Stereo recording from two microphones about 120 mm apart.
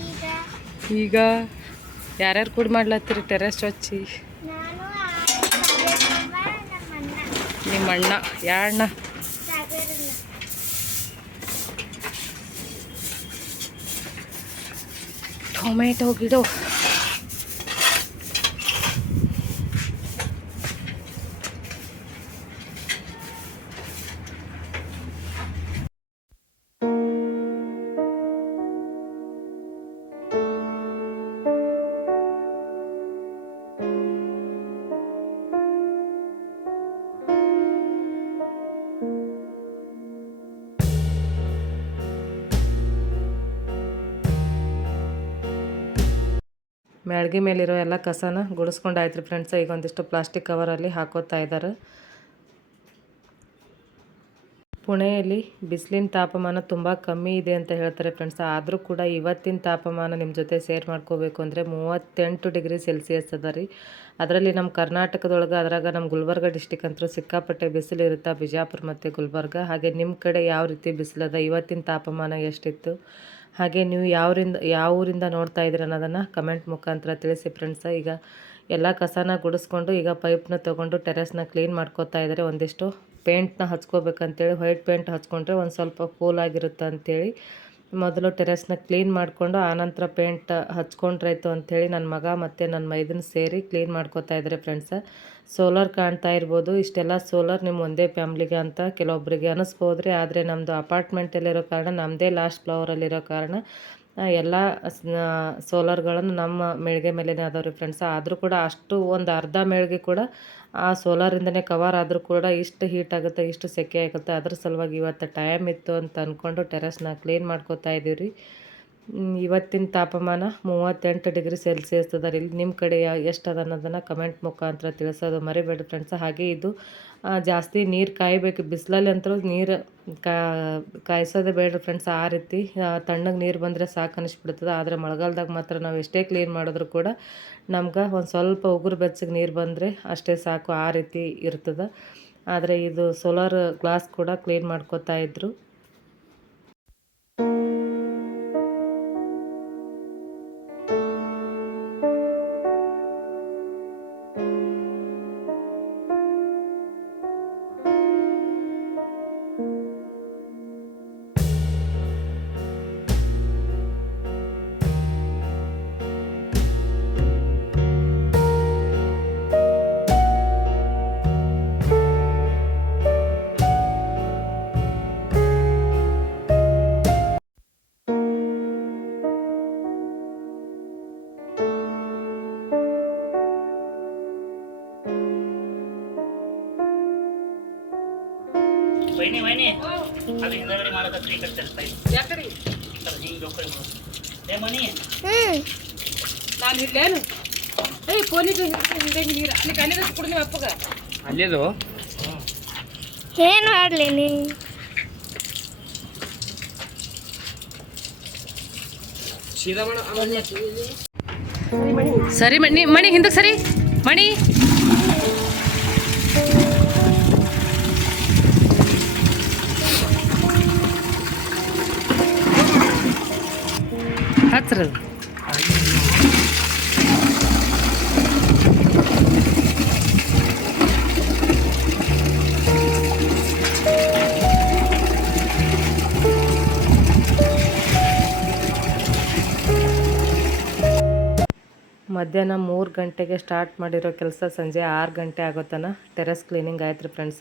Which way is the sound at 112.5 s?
30° right (ahead or behind).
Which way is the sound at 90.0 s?
25° right (ahead or behind).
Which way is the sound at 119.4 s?
30° right (ahead or behind).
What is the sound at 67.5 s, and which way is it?
Speech, 25° right (ahead or behind).